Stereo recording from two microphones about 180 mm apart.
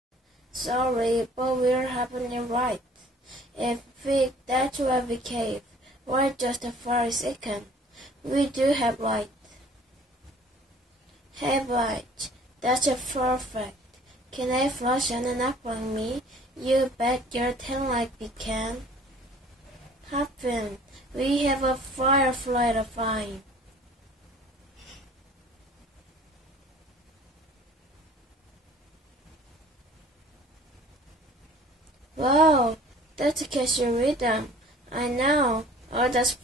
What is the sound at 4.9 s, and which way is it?
Speech, centre (ahead or behind).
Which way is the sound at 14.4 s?
Centre (ahead or behind).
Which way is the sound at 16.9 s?
45° right (ahead or behind).